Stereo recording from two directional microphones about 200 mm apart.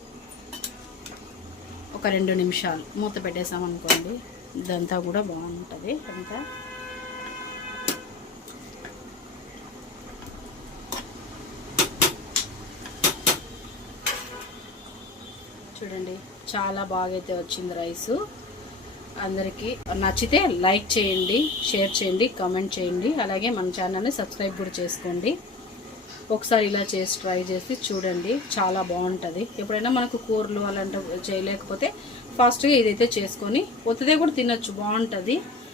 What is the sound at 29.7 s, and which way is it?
Speech, 25° left (ahead or behind).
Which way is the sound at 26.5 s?
30° left (ahead or behind).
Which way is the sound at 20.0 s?
25° left (ahead or behind).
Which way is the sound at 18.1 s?
25° left (ahead or behind).